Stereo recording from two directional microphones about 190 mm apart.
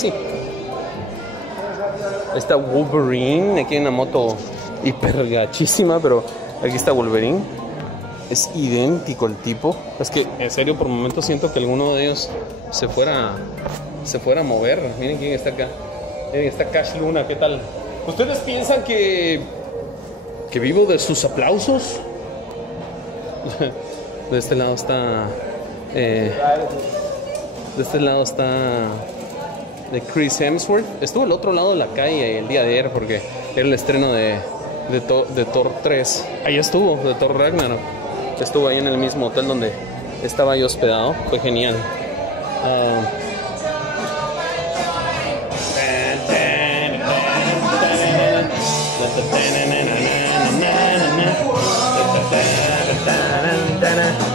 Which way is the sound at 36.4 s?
50° left (ahead or behind).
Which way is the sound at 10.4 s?
35° left (ahead or behind).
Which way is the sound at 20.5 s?
55° left (ahead or behind).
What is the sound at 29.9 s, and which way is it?
Speech, 50° left (ahead or behind).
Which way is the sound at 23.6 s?
50° left (ahead or behind).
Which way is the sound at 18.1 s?
30° left (ahead or behind).